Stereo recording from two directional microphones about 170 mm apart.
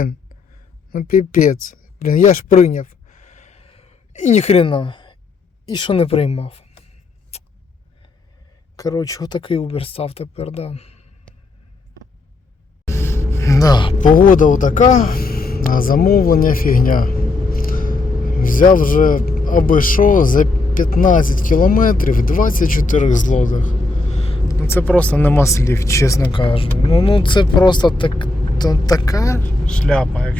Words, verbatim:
Ну піпець. Блін, я ж прийняв. І ніхрена. І що не приймав. Коротше, отакий Uber став тепер, да. Да, погода отака, а замовлення фігня. Взяв вже аби що за п'ятнадцять кілометрів двадцять чотири злотих. Ну це просто нема слів, чесно кажу. Ну, ну це просто так, така шляпа, якщо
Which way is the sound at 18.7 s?
55° left (ahead or behind).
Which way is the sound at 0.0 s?
60° left (ahead or behind).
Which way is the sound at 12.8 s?
15° left (ahead or behind).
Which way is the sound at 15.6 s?
55° left (ahead or behind).